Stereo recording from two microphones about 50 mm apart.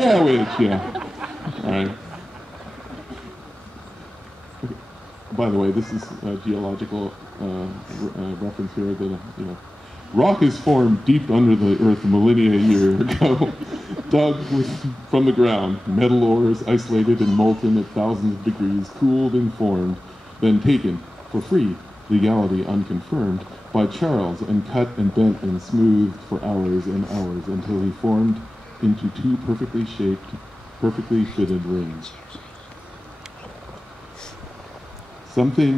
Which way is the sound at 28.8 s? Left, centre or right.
Centre.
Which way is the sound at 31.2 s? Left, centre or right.
Centre.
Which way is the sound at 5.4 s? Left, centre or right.
Centre.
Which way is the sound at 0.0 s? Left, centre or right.
Centre.